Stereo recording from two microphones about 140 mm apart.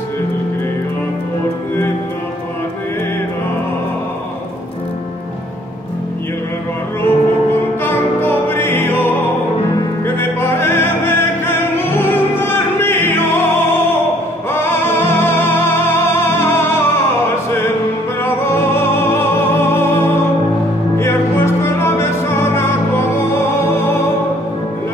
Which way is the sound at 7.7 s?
15° left (ahead or behind).